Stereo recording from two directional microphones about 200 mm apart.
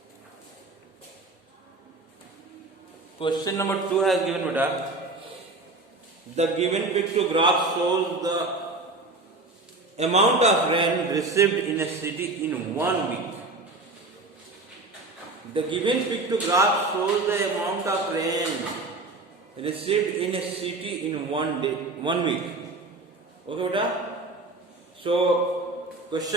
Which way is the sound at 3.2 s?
20° left (ahead or behind).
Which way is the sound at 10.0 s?
30° right (ahead or behind).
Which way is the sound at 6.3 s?
35° right (ahead or behind).